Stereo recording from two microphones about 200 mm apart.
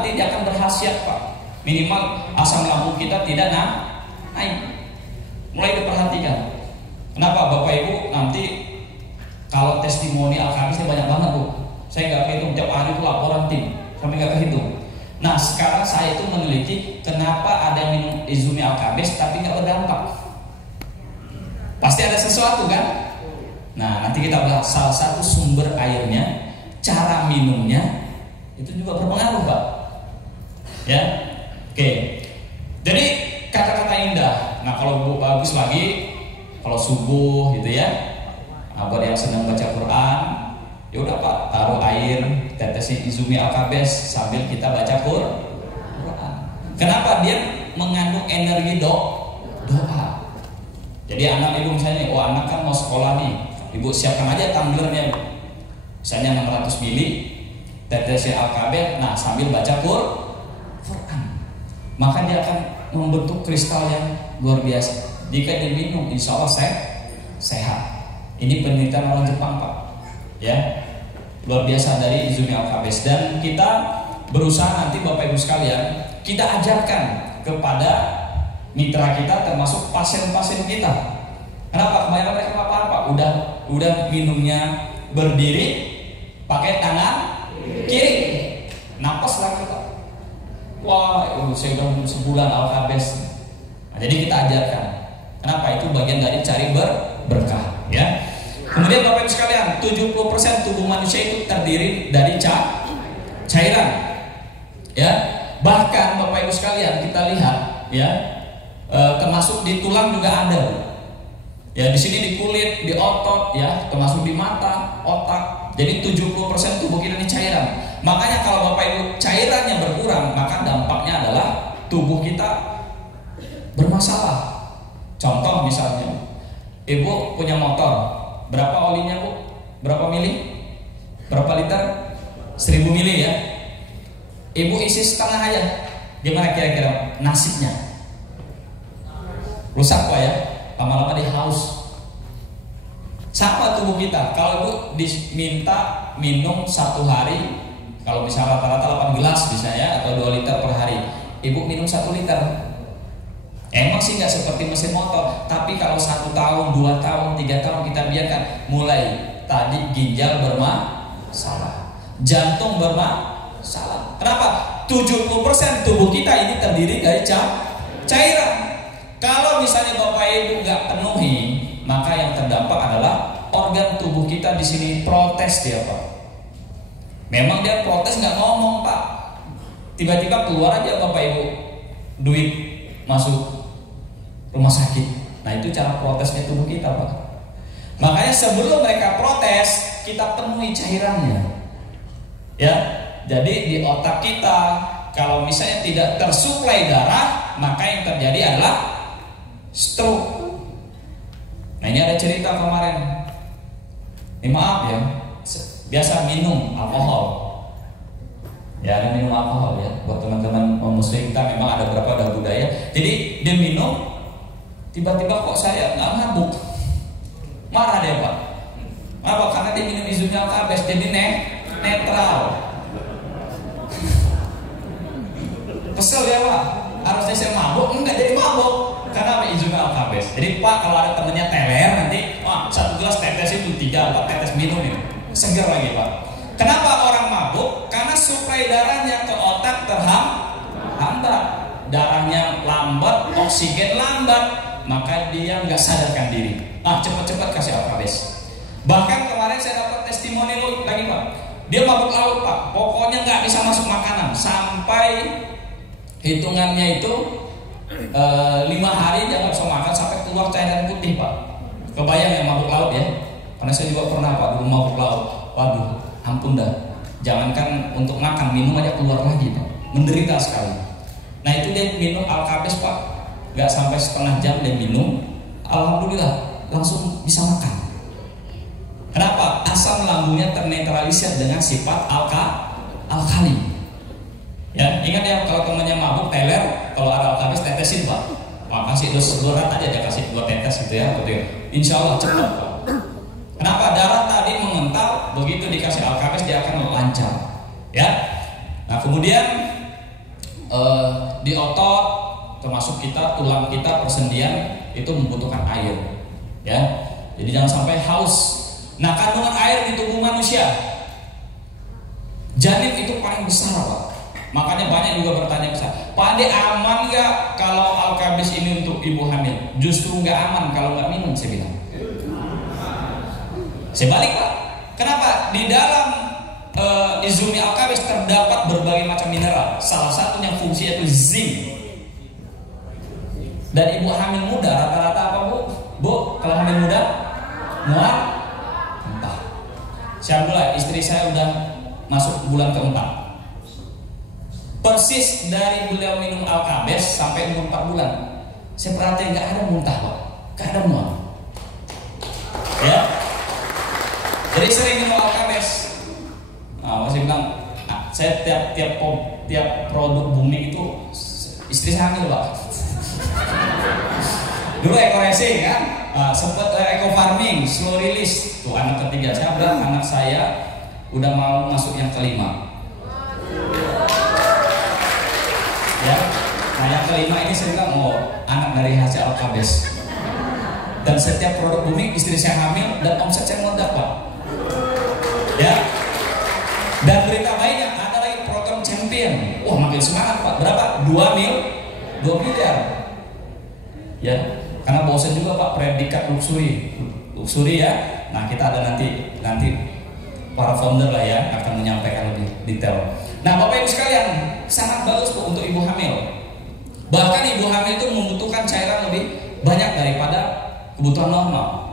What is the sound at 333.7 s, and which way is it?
A man's voice, 50° left (ahead or behind).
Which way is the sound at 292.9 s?
55° left (ahead or behind).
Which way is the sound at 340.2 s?
50° left (ahead or behind).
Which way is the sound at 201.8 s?
50° left (ahead or behind).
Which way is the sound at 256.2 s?
50° left (ahead or behind).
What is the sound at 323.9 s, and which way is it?
A man's voice, 50° left (ahead or behind).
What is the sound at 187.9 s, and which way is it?
A man's voice, 50° left (ahead or behind).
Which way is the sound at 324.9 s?
50° left (ahead or behind).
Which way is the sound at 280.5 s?
50° left (ahead or behind).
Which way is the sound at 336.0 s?
50° left (ahead or behind).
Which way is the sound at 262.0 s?
50° left (ahead or behind).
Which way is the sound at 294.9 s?
50° left (ahead or behind).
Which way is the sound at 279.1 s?
50° left (ahead or behind).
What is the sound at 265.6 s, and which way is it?
A man's voice, 50° left (ahead or behind).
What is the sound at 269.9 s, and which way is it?
A man's voice, 50° left (ahead or behind).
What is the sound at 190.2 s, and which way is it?
A man's voice, 50° left (ahead or behind).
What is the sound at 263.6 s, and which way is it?
A man's voice, 50° left (ahead or behind).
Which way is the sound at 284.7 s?
50° left (ahead or behind).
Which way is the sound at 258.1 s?
50° left (ahead or behind).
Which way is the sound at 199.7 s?
50° left (ahead or behind).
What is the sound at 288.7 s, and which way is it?
A man's voice, 50° left (ahead or behind).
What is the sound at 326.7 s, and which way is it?
Speech, 50° left (ahead or behind).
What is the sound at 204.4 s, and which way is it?
A man's voice, 50° left (ahead or behind).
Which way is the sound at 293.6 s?
50° left (ahead or behind).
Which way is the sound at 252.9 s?
50° left (ahead or behind).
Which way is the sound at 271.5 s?
50° left (ahead or behind).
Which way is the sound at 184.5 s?
50° left (ahead or behind).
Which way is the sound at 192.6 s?
50° left (ahead or behind).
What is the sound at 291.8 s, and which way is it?
A man's voice, 50° left (ahead or behind).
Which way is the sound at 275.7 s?
50° left (ahead or behind).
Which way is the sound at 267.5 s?
50° left (ahead or behind).